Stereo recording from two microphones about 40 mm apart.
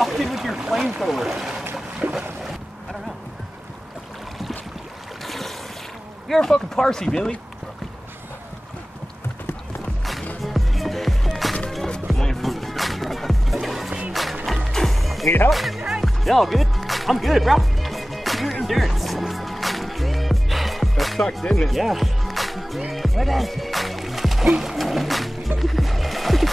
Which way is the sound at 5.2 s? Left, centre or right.
Centre.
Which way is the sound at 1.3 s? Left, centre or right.
Centre.